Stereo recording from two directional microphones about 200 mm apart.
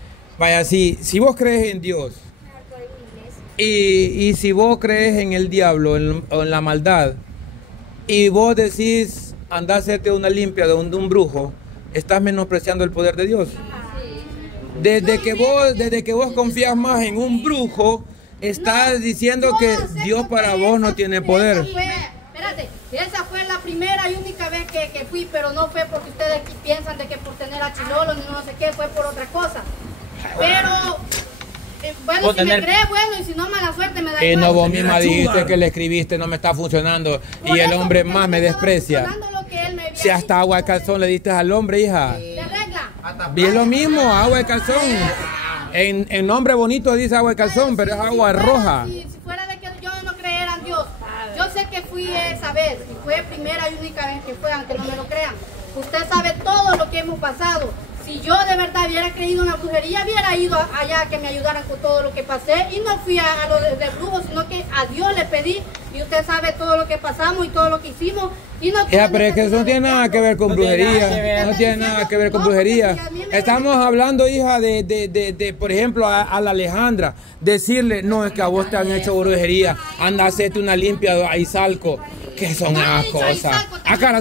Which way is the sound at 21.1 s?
45° left (ahead or behind).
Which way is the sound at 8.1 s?
40° left (ahead or behind).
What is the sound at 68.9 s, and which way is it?
A man's voice, 40° left (ahead or behind).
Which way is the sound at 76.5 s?
35° left (ahead or behind).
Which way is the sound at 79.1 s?
40° left (ahead or behind).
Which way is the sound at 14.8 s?
45° left (ahead or behind).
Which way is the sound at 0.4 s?
35° left (ahead or behind).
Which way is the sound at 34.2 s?
40° left (ahead or behind).